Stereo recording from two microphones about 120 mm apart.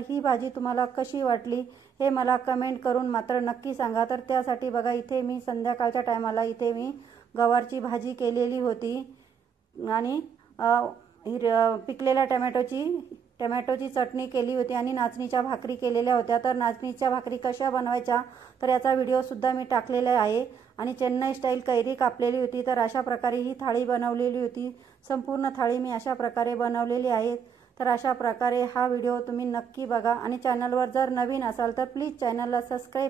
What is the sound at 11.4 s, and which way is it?
A woman's voice, 30° left (ahead or behind).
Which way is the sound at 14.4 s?
30° left (ahead or behind).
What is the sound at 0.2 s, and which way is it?
A woman's voice, 30° left (ahead or behind).